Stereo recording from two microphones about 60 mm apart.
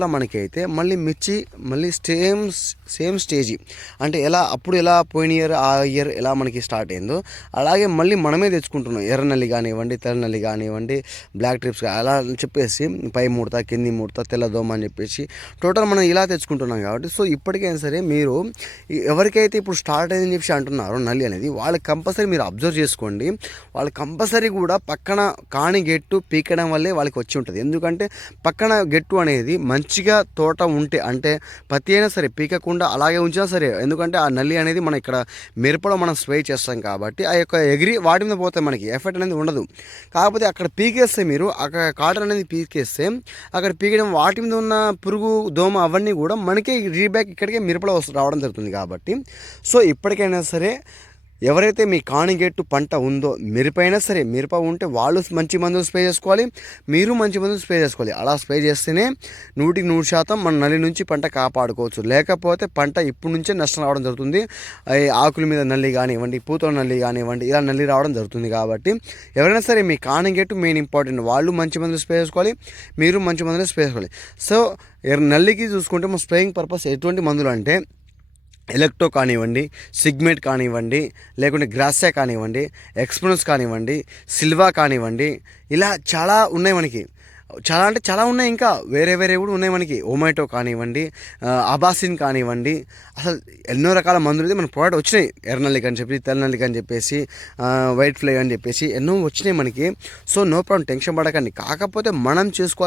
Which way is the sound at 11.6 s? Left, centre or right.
Right.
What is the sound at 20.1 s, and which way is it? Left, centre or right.
Speech, right.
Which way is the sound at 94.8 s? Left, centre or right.
Right.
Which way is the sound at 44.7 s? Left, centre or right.
Right.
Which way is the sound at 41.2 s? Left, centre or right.
Right.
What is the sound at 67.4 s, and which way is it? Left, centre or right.
Speech, right.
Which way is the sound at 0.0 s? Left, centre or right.
Right.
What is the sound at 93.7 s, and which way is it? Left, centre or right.
A man's voice, right.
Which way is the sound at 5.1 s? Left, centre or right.
Right.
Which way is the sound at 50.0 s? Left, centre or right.
Right.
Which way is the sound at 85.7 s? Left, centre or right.
Right.